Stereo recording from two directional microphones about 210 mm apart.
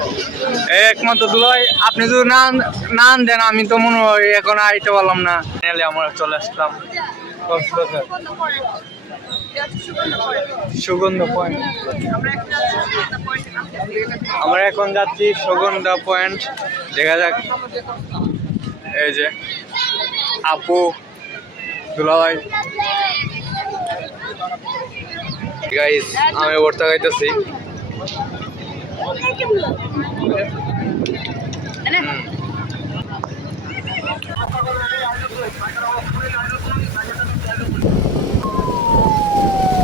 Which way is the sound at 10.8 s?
5° left (ahead or behind).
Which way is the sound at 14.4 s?
Centre (ahead or behind).